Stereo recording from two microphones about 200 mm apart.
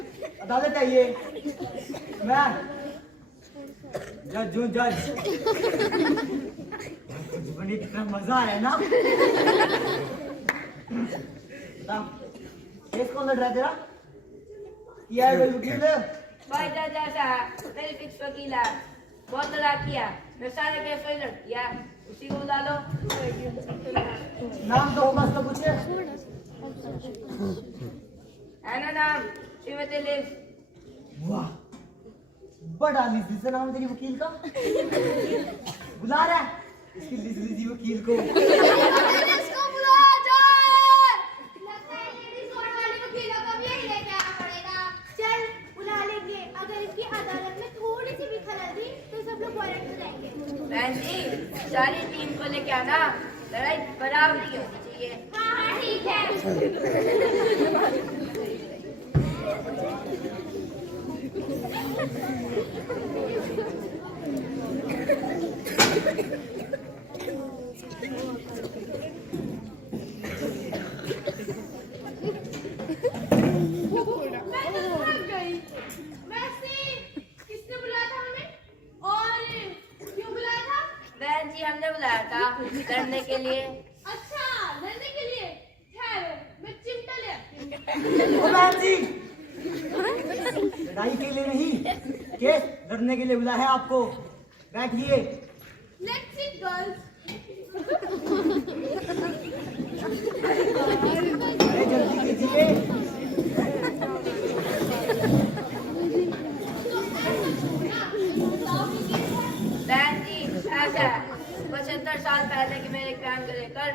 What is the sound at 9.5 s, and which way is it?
Speech, 20° left (ahead or behind).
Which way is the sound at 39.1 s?
15° left (ahead or behind).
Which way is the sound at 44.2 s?
25° left (ahead or behind).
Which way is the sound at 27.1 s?
15° left (ahead or behind).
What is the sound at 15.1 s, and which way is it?
A woman's voice, 10° left (ahead or behind).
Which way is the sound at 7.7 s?
10° left (ahead or behind).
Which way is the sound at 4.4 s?
10° left (ahead or behind).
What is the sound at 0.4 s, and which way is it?
A woman's voice, 10° left (ahead or behind).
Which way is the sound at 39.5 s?
15° left (ahead or behind).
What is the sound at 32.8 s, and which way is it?
A woman's voice, 10° left (ahead or behind).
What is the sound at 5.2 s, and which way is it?
Speech, 20° left (ahead or behind).